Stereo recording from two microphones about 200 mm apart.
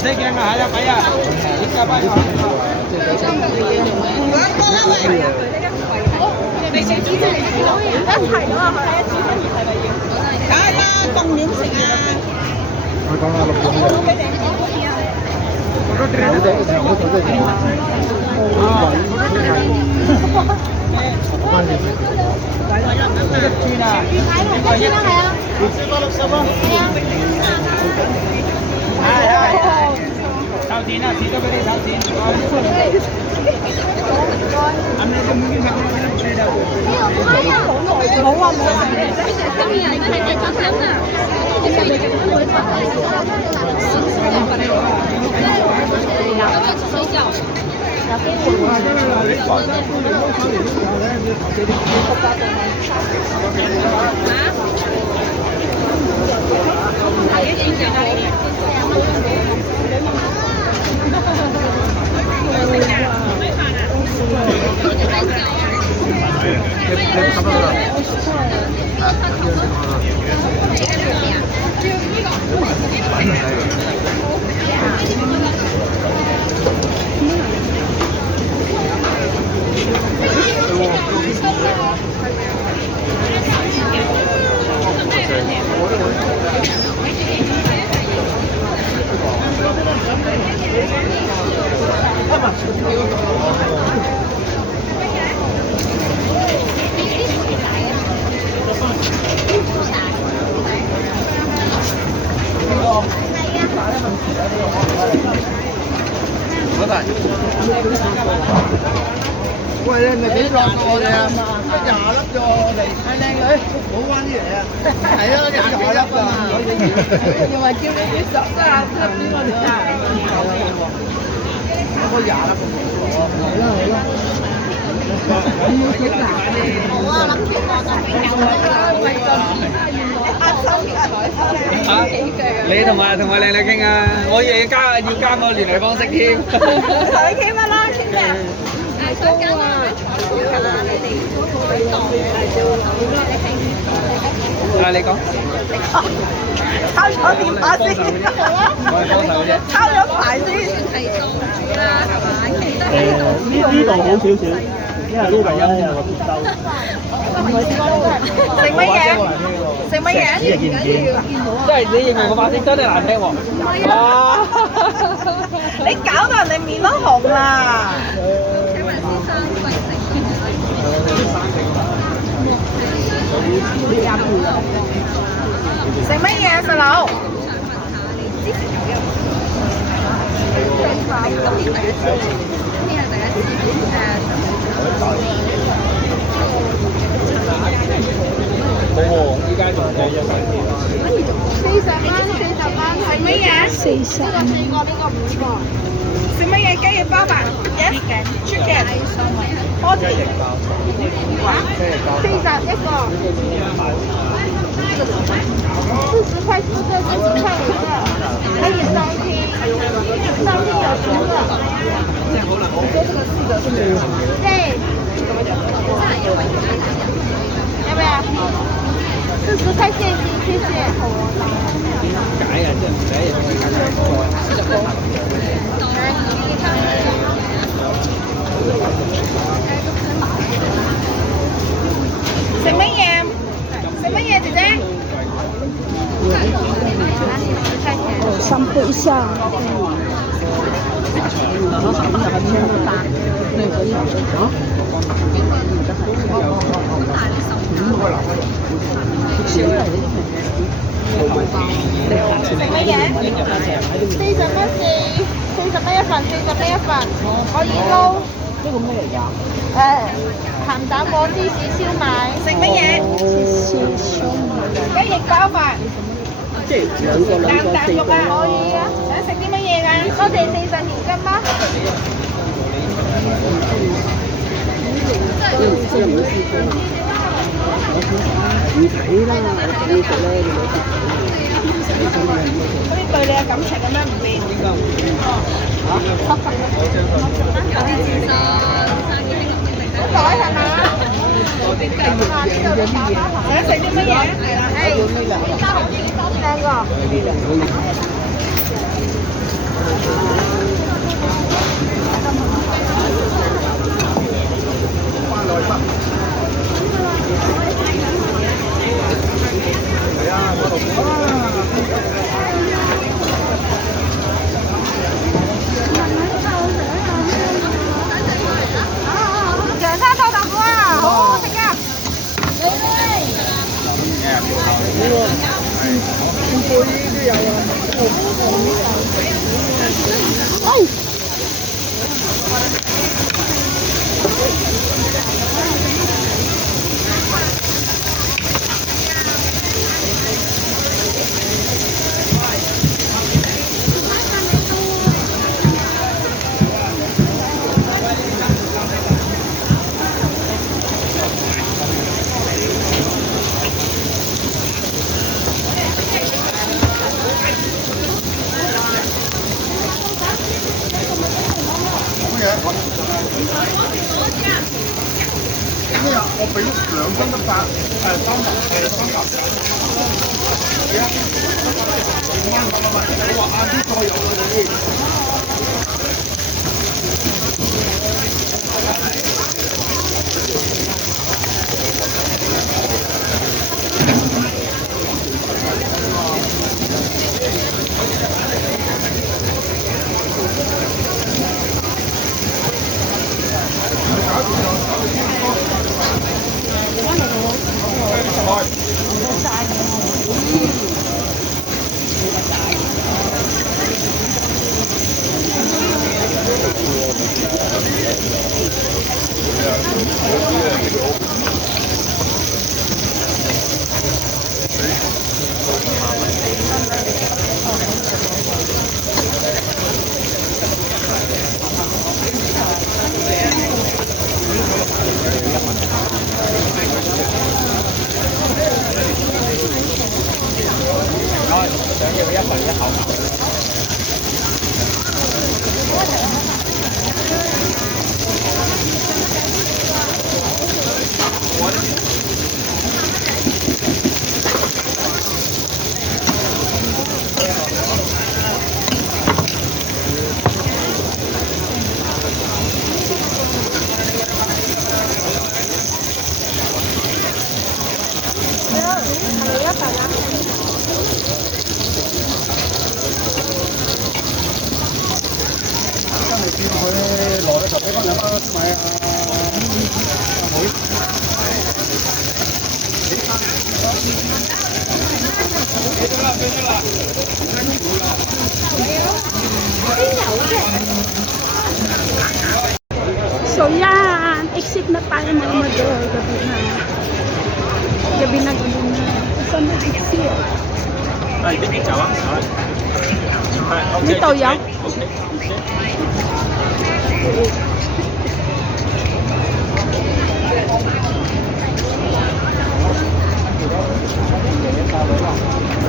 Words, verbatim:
喂，你咪俾落我哋啊！廿粒啫喎，嚟太靚女，冇彎啲嚟啊！係啊，廿幾粒㗎嘛，又話叫你啲十三粒俾我哋啊！我廿粒咁多，係啦係啦。好啊，諗住我就俾嚇！你同埋同埋靚女傾啊！我要加要加個聯繫方式添。同你傾乜啦？傾咩啊？高啊！你哋嗰個位檔係做好啦，你係。啊，你講。抄咗電話先。抄咗牌先。係檔主啦，係嘛？誒，呢呢度好少少，因為呢度咧有個鐵兜。食乜嘢？食乜嘢？唔緊要。即係你認為我把聲真係難聽喎？啊！你搞到人哋面都紅啦！請問先生貴姓？食乜嘢細佬？想問下你之前有冇？今年第一次，今年係第一次誒。冇喎，依家仲計一百幾。四十蚊，四十蚊係乜嘢？四十。呢個四個，呢個五個。食乜嘢雞翼包飯 ？Yes， chicken。多啲。四十一個。四十塊四個，四十塊五個，可以三拼，三拼有十個。我說這個四個是沒有。對。要不要？四十塊現金，謝謝。解啊，真係唔使嘢，可以解解。食乜嘢？食乜嘢，姐姐？三倍以上。食乜嘢？四十蚊四，四十蚊一份，四十蚊一份，可以撈。呢個咩嚟㗎？誒，鹹蛋黃芝士燒賣。食乜嘢？芝士燒賣。雞翼包飯。 兩個兩個四個可以啊！想食啲乜嘢㗎？我哋四十年金嗎？因為真係唔試過，唔睇啦，我你食啦，你攞啲好似對你嘅感情咁樣唔變。嚇？有啲自信，生意興隆興盛。好袋係嘛？我啲雞肉啊，呢度都打打牌。想食啲乜嘢？係啦，誒，靚個。長沙臭豆腐啊，好好食㗎！哎！咩啊？我俾兩斤一百，誒三百誒三百。係啊，五蚊五蚊，你話晏啲再有啦你。So yan, exit na tayo mga madol. Gabi na. Gabi na, gabi na. Saan na exit? Ay, hindi ka jawa. Dito yan.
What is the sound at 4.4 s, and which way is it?
Speech, 55° left (ahead or behind).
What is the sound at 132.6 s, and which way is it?
Speech, 40° right (ahead or behind).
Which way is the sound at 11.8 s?
35° left (ahead or behind).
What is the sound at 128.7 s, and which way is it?
Speech, 55° left (ahead or behind).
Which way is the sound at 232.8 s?
35° left (ahead or behind).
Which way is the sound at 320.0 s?
5° right (ahead or behind).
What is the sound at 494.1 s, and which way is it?
Speech, centre (ahead or behind).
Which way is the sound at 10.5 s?
35° left (ahead or behind).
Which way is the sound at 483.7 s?
5° right (ahead or behind).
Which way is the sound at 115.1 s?
60° left (ahead or behind).